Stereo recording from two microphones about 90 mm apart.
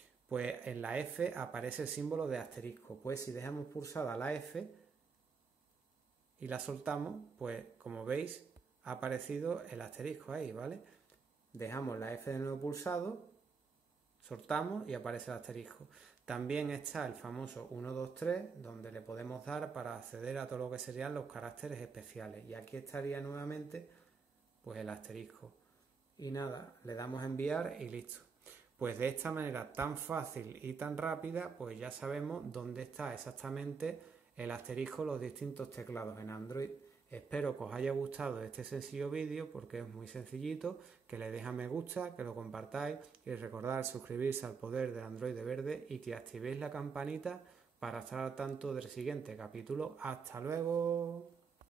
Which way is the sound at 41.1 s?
15° right (ahead or behind).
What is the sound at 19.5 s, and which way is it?
Speech, centre (ahead or behind).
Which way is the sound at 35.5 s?
25° left (ahead or behind).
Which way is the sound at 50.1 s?
25° right (ahead or behind).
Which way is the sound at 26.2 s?
45° left (ahead or behind).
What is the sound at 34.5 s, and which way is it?
Speech, 5° right (ahead or behind).